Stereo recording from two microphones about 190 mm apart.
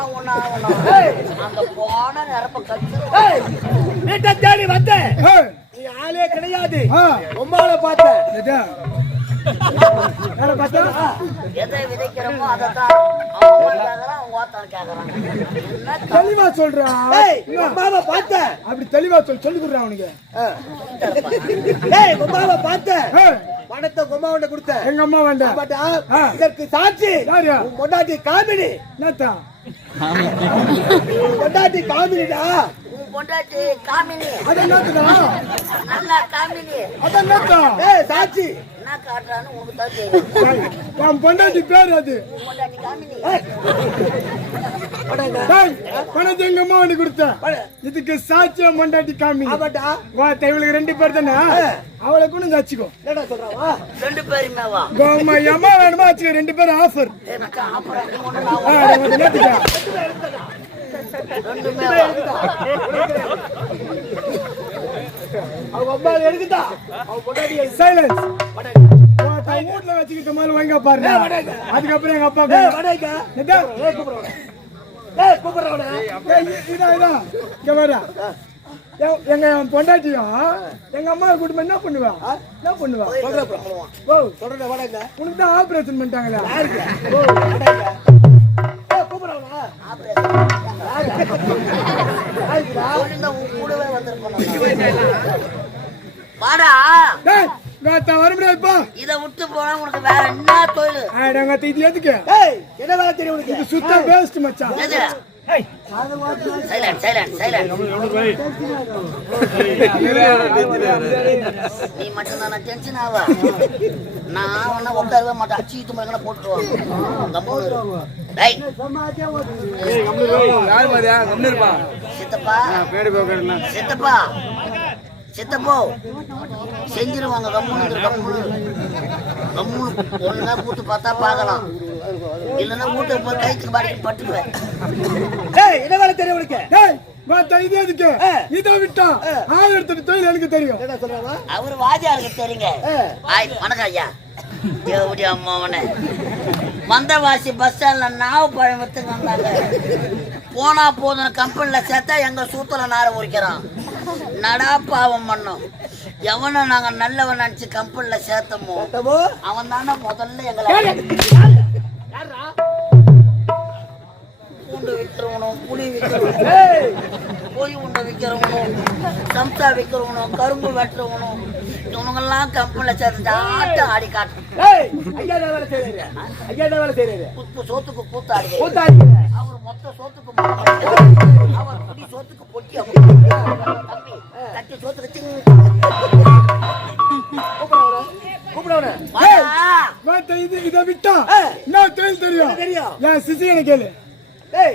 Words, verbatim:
அந்த போன நிரப்ப கத்து வீட்டை தேடி வந்த நீ ஆளே கிடையாது. உம்மால பார்த்த எதை விதைக்கிறோமோ அதைத்தான் அவங்க கேக்குறான், அவங்க ஓத்தான் கேக்குறான். தெளிவா சொல்றான். உம்மாவை பார்த்த அப்படி தெளிவா சொல் சொல்லி கொடுறான் அவனுக்கு. ஏய் உம்மாவை பார்த்த பணத்தை உம்மா வண்ட கொடுத்த எங்க அம்மா வண்ட பட் இதற்கு சாட்சி உன் பொண்டாட்டி காமினி. என்னத்தா பொண்டாட்டி காமினிடா. பொண்டாட்டி காமினி அதென்னடா? நல்லா காமினி அதென்னடா? ஏய் சாட்சி என்ன காட்றானே உங்களுக்கு தான் தெரியும். நான் பொண்டாட்டி பேர் அது. பொண்டாட்டி காமினி. டேய் பணத்தை எங்க அம்மா வண்டி கொடுத்த இதுக்கு சாட்சி பொண்டாட்டி காமினி. ஆமாடா வா இவளுக்கு ரெண்டு பேர் தானே. அவளை கூட வச்சுக்கோ. என்னடா சொல்றவா? ரெண்டு பேருமே வா. கோமா அம்மா வேணுமா வச்சுக்க. ரெண்டு பேர் ஆஃபர். எனக்கு ஆஃபர் நீ ஒண்ணு நான் ஆ என்னத்துக்கு ரெண்டுமே அவங்க அம்மா எடுக்குதா அவ பொண்டாட்டி சைலன்ஸ் படங்க வா டை மூட்ல வச்சிக்கிட்ட மாதிரி வாங்க பாருங்க. அதுக்கு அப்புறம் எங்க அப்பா ஏய் வடங்க எங்க ஏய் கூப்பிடுறோம் ஏய் கூப்பிடுறோம் ஏய் இதா இதா இங்க வாடா. எங்க பொண்டாட்டியும் எங்க அம்மா கூட்டி என்ன பண்ணுவா என்ன பண்ணுவா சொல்ற பண்ணுவா. ஓ சொல்றத வடங்க உனக்கு தான் ஆபரேஷன் பண்ணிட்டாங்களா? யாருக்கு? ஓ வடங்க ஏய் கூப்பிடுறோம் ஆபரேஷன் கூடவே வாடா. இத விட்டு போனா உனக்கு வேற என்ன தொழில்? இது எதுக்கு என்ன வேலை தெரியும் உனக்கு? சுத்த வேஸ்ட் மச்சான். நீ மட்டும் நான் டென்ஷன் ஆவா. நான் ஒன்னும் உட்காரவே மாட்டேன். அச்சி தும்பா போட்டுருவாங்க. சித்தப்பா சித்தப்பா சித்தப்போ செஞ்சிருவாங்க. கம்முனு கம்முனு கம்முனு ஒழுங்கா கூட்டு பார்த்தா பார்க்கலாம். இல்லன்னா வீட்டு போய் கைத்துக்கு பாடி பட்டுக்குவேன். என்ன வேலை தெரியும் உனக்கு? இதை விட்டா ஆயிரத்தி தொழில் எனக்கு தெரியும். அவரு வாஜியாருக்கு தெரியுங்க. வணக்கம் ஐயா. தேவடி அம்மாவனே மந்தவாசி பஸ் ஸ்டாண்ட்ல நாவு பழம் வித்துங்க வந்தாங்க. போனா போதும் கம்பெனில சேர்த்தா எங்க சூத்துல நார உரிக்கிறான். நடா பாவம் பண்ணோம். எவனை நாங்க நல்லவன் நினைச்சு கம்பெனில சேர்த்தமோ அவன் தானே முதல்ல எங்களை பூண்டு விற்கிறவனும் புளி விற்கிறவனும் பொய் உண்டை விற்கிறவனும் சம்சா விற்கிறவனும் கரும்பு வெட்டுறவனும் இவனுங்கெல்லாம் கம்பெனில சேர்த்து ஆட்டம் ஆடி காட்டும். சோத்துக்கு கூத்தாடி அவர் மொத்த சோத்துக்கு அவர் குடி சோத்துக்கு பொட்டி தம்பி கட்டி சோத்துக்கு இதை விட்டா என்ன தெரியும் தெரியும். என் சிசியனை கேளு.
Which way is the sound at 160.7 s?
10° left (ahead or behind).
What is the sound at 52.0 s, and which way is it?
Speech, 60° left (ahead or behind).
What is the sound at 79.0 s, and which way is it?
Speech, 60° left (ahead or behind).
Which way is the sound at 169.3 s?
10° right (ahead or behind).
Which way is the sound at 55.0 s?
55° left (ahead or behind).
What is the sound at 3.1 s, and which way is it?
A man's voice, 5° left (ahead or behind).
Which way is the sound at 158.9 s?
15° left (ahead or behind).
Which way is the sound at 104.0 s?
60° left (ahead or behind).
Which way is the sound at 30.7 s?
25° right (ahead or behind).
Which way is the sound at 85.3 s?
55° left (ahead or behind).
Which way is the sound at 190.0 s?
65° left (ahead or behind).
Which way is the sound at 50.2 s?
60° left (ahead or behind).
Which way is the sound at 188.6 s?
10° left (ahead or behind).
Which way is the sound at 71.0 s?
10° left (ahead or behind).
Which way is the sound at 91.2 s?
45° left (ahead or behind).